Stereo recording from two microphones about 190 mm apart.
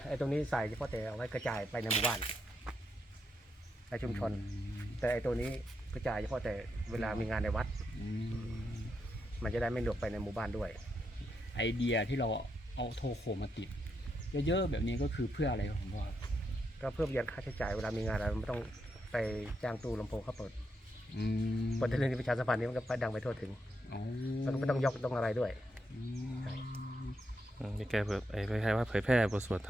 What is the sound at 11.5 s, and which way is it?
Speech, 70° left (ahead or behind).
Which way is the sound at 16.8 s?
5° left (ahead or behind).